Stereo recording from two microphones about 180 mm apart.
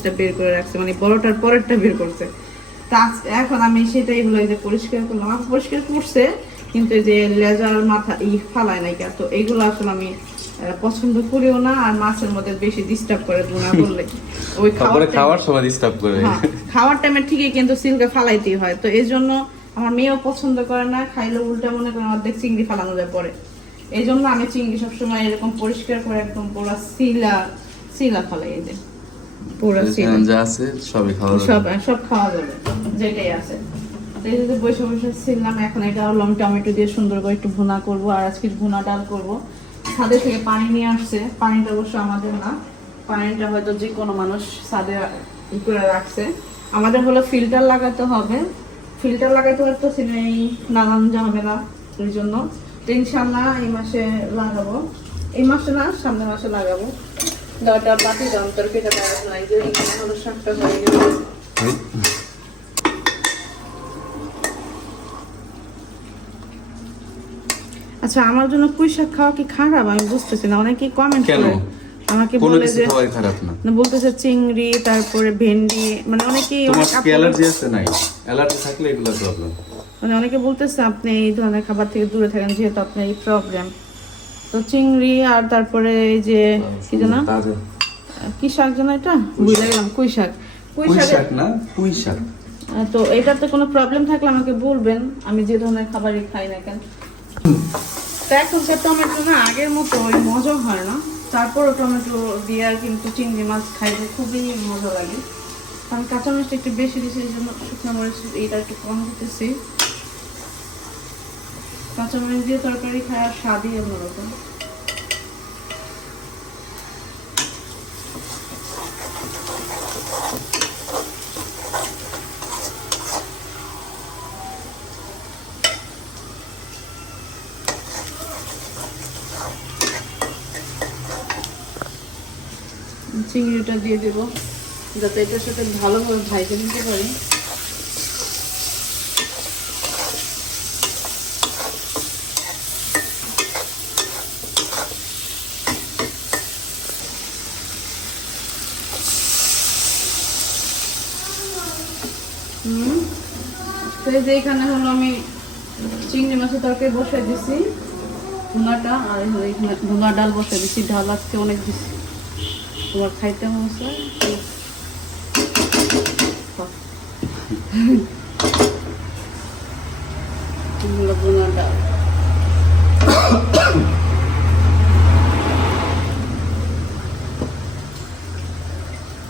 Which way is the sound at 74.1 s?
50° right (ahead or behind).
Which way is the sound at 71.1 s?
Centre (ahead or behind).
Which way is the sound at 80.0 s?
50° right (ahead or behind).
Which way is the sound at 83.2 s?
20° right (ahead or behind).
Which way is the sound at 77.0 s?
5° left (ahead or behind).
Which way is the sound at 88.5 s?
35° right (ahead or behind).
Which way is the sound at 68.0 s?
50° right (ahead or behind).